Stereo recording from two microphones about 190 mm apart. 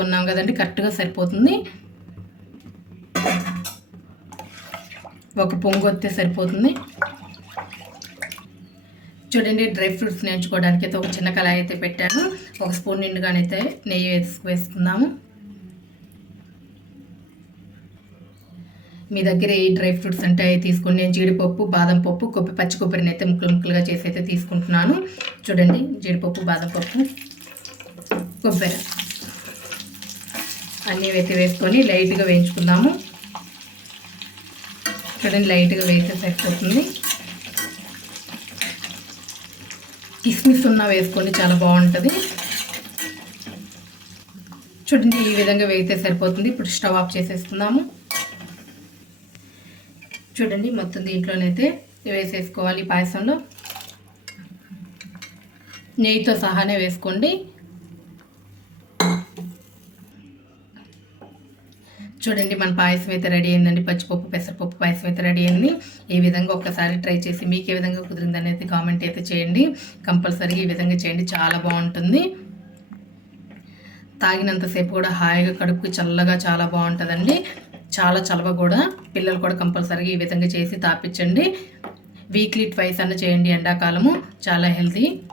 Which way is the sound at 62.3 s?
55° left (ahead or behind).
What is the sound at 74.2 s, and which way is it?
Speech, 55° left (ahead or behind).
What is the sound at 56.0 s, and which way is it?
Speech, 55° left (ahead or behind).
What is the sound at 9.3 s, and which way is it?
Speech, 55° left (ahead or behind).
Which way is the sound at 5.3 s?
45° left (ahead or behind).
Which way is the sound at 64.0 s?
55° left (ahead or behind).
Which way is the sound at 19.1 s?
45° left (ahead or behind).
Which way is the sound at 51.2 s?
50° left (ahead or behind).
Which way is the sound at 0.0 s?
55° left (ahead or behind).